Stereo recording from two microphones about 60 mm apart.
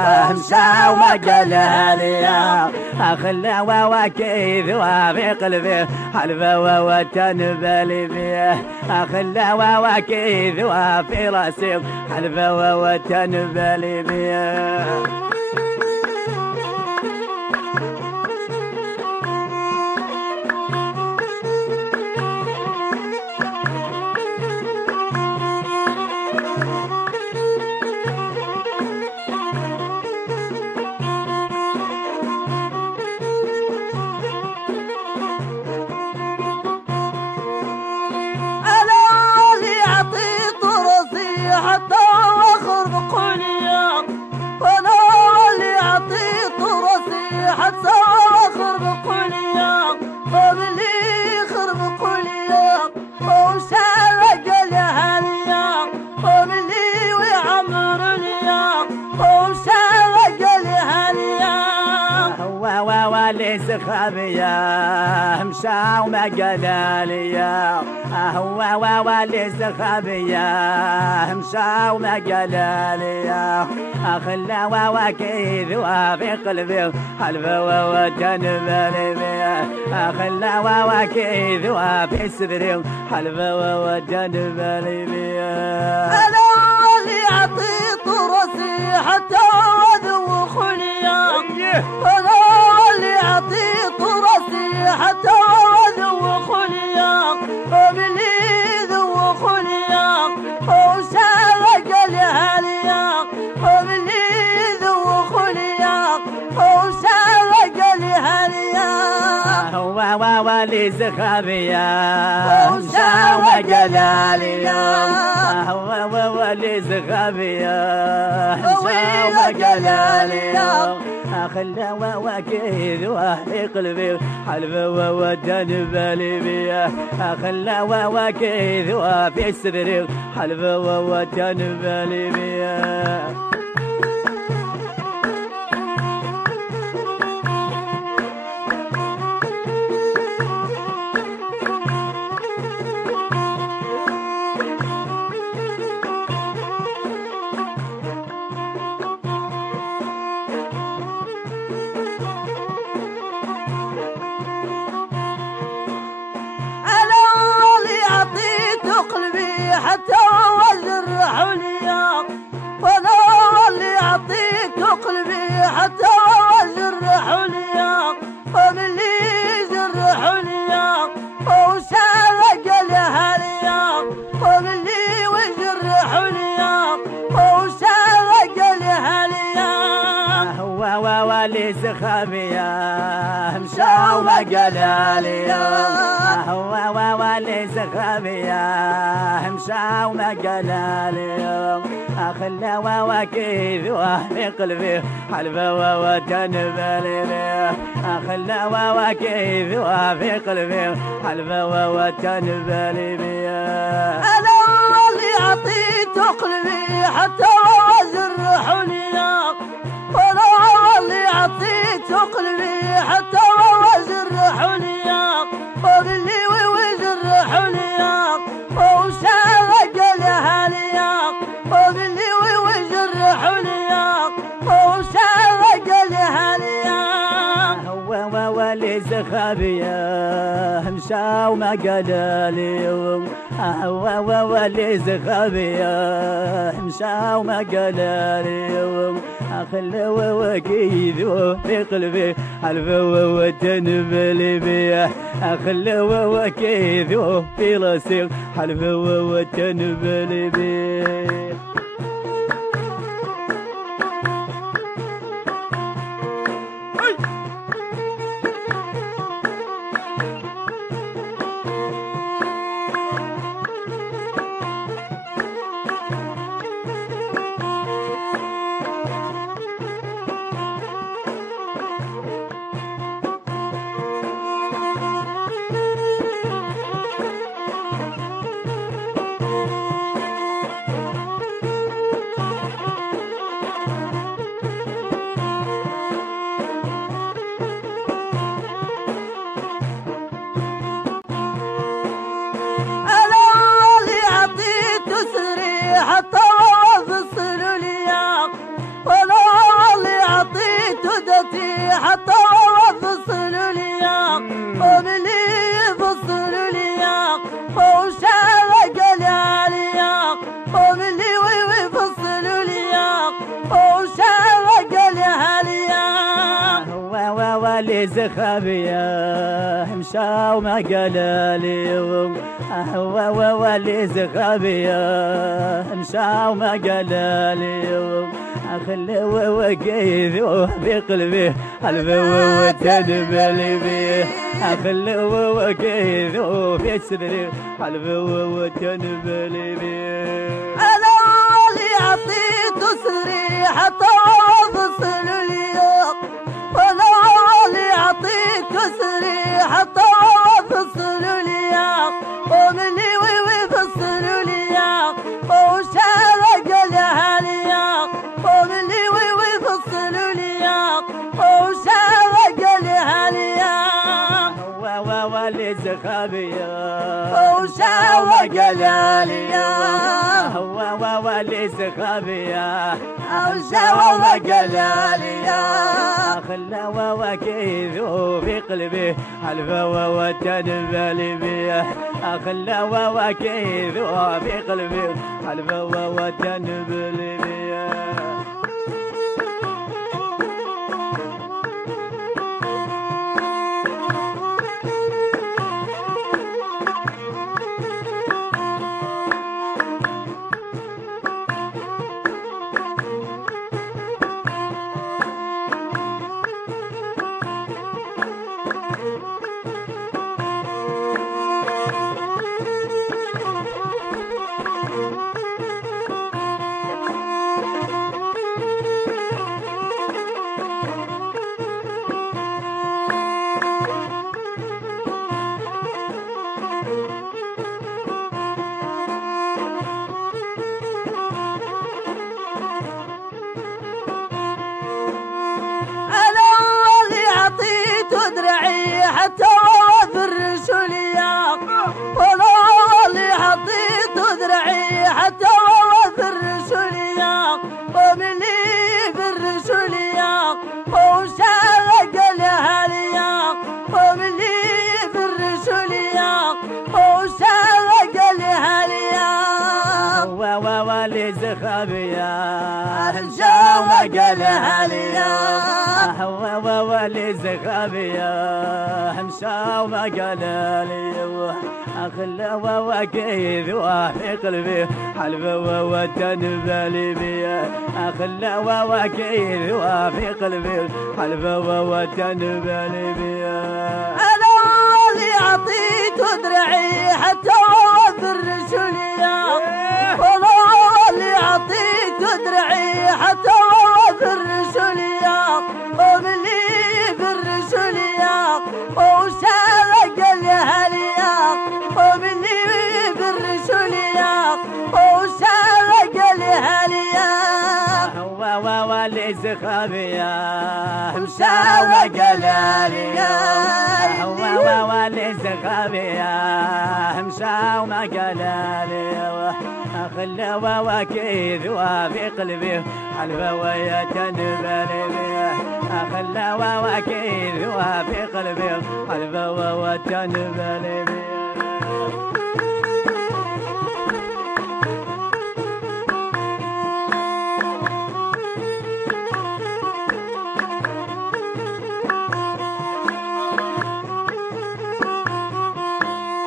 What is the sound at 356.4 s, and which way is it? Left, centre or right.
Music, left.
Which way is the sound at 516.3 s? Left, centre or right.
Left.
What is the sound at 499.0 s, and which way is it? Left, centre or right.
Music, left.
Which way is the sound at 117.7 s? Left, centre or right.
Left.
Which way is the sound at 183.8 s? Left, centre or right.
Left.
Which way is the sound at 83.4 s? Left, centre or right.
Left.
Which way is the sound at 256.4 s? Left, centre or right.
Left.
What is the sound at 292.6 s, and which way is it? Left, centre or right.
Music, left.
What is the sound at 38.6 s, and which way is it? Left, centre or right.
Music, left.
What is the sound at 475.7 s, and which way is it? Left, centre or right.
Music, left.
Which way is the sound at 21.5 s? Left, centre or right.
Left.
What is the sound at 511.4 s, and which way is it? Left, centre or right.
Music, left.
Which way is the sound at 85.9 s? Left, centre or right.
Left.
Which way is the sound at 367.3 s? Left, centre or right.
Left.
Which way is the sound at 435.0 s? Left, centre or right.
Left.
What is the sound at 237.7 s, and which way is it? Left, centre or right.
Music, left.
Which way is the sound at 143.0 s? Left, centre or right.
Left.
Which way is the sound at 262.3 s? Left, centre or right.
Left.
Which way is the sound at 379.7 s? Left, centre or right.
Left.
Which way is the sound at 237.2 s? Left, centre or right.
Left.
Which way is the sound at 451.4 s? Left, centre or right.
Left.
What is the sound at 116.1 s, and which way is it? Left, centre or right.
Mantra, left.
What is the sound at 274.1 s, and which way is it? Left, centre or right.
Music, left.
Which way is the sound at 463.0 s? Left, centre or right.
Left.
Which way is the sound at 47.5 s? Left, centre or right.
Left.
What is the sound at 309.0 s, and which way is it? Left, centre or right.
Music, left.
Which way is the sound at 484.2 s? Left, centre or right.
Left.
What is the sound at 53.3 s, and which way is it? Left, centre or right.
Music, left.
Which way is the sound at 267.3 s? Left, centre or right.
Left.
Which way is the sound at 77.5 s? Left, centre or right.
Left.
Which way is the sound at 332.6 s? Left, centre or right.
Left.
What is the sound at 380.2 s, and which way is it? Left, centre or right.
Music, left.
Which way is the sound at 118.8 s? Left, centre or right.
Left.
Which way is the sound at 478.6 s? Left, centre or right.
Left.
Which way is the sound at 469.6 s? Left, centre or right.
Left.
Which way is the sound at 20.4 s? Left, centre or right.
Left.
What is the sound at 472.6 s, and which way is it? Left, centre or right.
Music, left.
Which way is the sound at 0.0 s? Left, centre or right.
Left.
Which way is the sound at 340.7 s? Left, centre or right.
Left.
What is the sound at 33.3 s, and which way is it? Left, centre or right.
Music, left.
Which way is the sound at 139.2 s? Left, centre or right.
Left.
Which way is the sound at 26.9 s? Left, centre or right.
Left.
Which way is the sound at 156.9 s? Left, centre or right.
Left.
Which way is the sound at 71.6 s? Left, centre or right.
Left.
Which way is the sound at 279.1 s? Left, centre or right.
Left.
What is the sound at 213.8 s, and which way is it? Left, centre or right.
Music, left.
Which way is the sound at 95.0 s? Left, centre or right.
Left.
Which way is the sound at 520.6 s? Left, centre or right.
Left.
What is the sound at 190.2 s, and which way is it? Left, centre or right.
Music, left.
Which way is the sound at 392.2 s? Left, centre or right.
Left.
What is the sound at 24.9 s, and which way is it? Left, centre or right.
Music, left.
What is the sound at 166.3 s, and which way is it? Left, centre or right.
Music, left.